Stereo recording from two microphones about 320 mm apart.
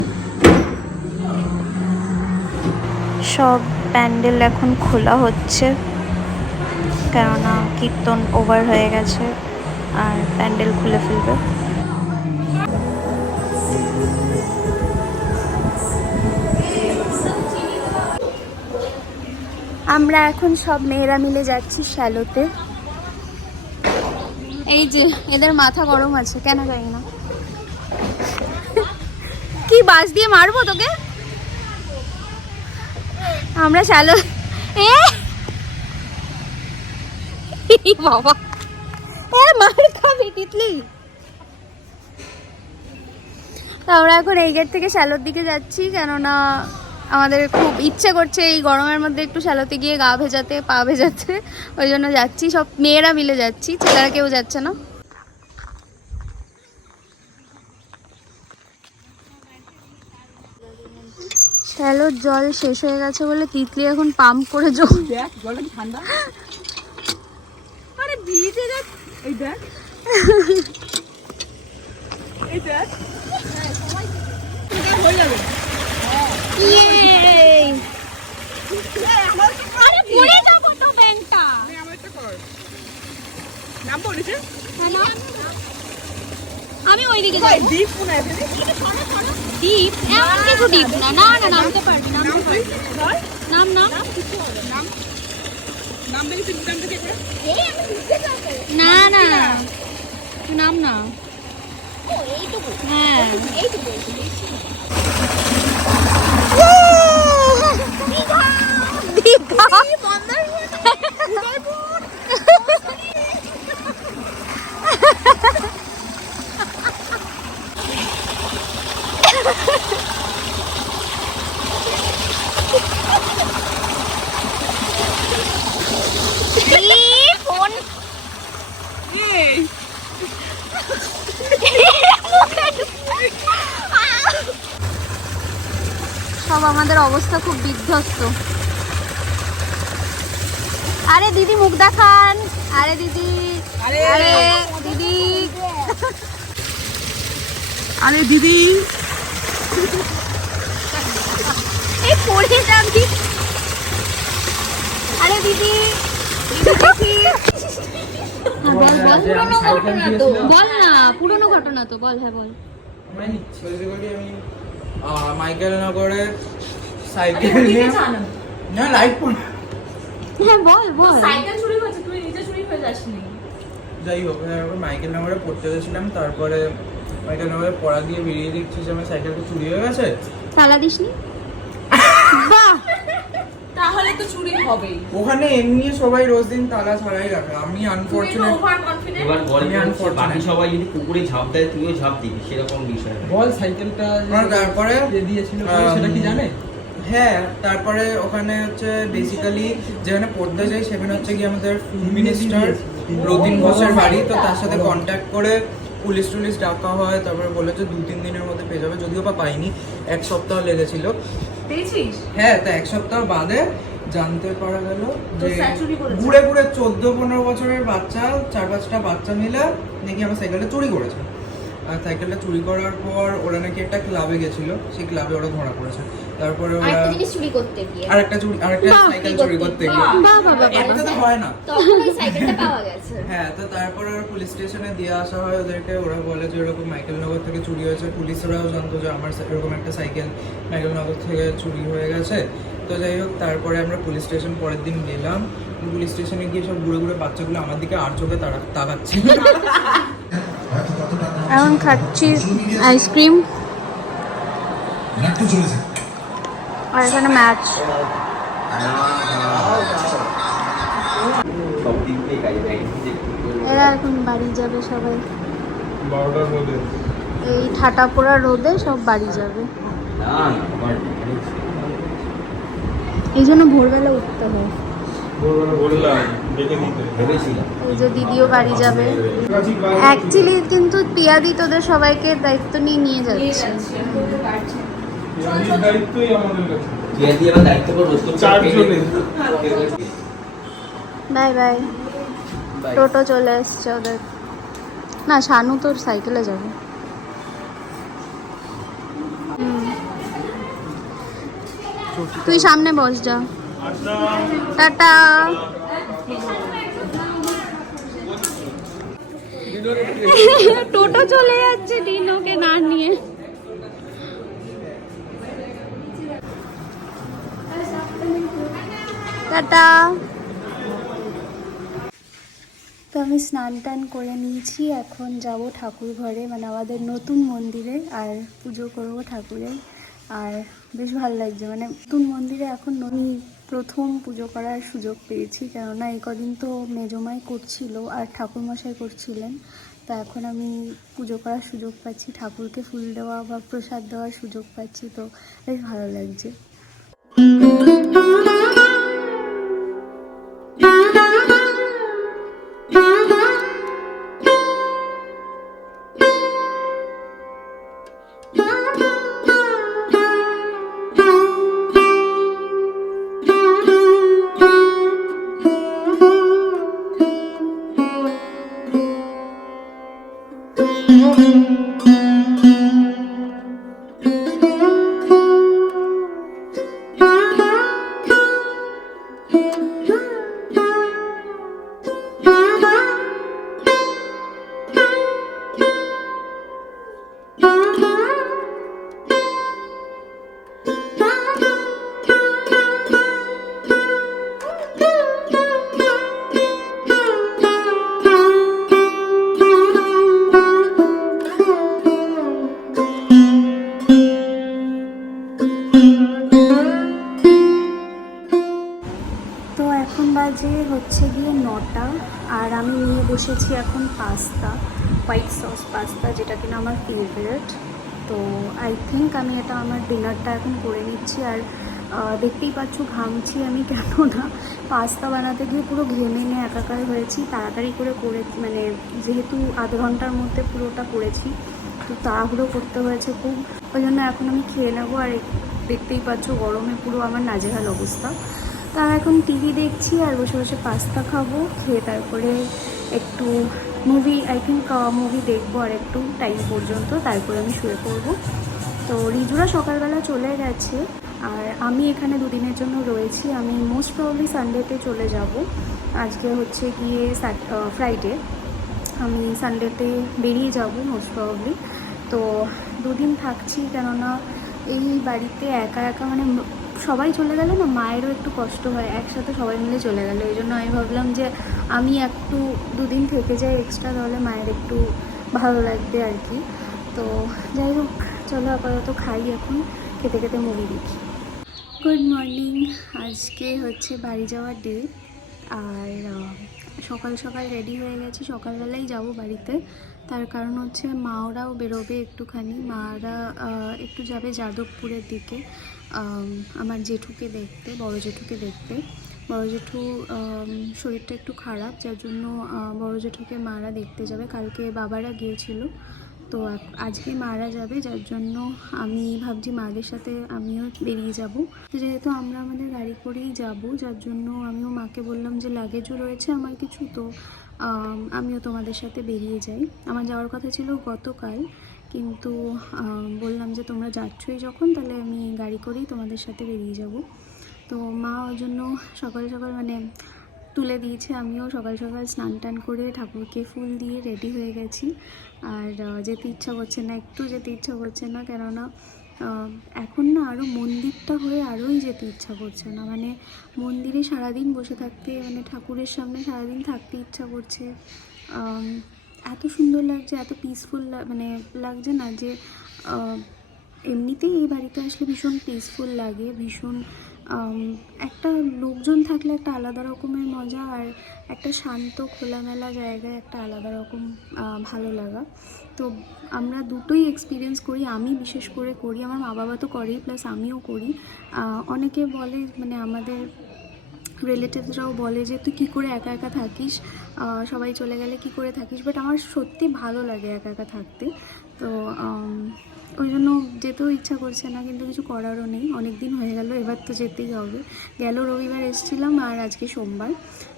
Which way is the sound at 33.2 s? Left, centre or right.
Centre.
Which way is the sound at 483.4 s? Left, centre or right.
Centre.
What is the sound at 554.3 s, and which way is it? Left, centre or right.
Speech, centre.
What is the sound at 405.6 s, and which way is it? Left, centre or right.
Sitar, centre.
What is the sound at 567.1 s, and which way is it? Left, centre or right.
A woman's voice, centre.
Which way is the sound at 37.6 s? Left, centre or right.
Centre.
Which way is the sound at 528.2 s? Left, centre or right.
Centre.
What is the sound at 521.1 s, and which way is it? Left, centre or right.
A woman's voice, left.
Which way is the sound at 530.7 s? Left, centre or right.
Centre.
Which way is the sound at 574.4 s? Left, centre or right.
Centre.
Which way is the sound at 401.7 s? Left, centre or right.
Centre.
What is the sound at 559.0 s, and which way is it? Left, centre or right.
A woman's voice, centre.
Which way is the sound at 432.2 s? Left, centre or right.
Centre.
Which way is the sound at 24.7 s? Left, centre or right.
Centre.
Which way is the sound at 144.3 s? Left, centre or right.
Centre.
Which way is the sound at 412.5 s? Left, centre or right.
Centre.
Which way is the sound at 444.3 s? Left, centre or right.
Centre.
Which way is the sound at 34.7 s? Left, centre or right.
Centre.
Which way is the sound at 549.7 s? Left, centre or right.
Centre.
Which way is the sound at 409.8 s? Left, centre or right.
Centre.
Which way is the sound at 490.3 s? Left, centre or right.
Centre.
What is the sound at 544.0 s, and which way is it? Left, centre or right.
A woman's voice, centre.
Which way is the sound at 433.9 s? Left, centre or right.
Centre.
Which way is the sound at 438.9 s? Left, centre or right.
Centre.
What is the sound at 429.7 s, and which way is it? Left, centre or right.
Speech, centre.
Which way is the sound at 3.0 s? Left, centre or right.
Centre.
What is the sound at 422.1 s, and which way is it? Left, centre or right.
Speech, centre.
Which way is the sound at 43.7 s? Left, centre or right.
Centre.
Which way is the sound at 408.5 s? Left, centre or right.
Centre.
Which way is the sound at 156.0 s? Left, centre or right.
Centre.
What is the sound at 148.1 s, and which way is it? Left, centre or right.
Speech, centre.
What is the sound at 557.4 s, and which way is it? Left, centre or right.
Speech, centre.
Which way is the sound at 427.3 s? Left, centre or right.
Centre.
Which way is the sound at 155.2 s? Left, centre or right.
Centre.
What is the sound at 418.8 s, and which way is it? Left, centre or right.
Speech, centre.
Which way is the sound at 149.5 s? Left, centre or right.
Centre.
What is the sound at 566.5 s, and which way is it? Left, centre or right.
Speech, centre.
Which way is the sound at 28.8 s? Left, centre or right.
Centre.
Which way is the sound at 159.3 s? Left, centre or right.
Centre.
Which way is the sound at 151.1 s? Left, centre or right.
Centre.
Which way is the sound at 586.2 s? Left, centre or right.
Centre.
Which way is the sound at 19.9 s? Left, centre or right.
Centre.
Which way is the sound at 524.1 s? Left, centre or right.
Centre.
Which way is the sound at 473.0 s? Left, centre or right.
Centre.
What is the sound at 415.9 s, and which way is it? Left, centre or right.
Speech, centre.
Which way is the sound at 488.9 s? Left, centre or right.
Centre.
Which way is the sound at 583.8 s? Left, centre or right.
Centre.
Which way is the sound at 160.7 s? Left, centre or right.
Centre.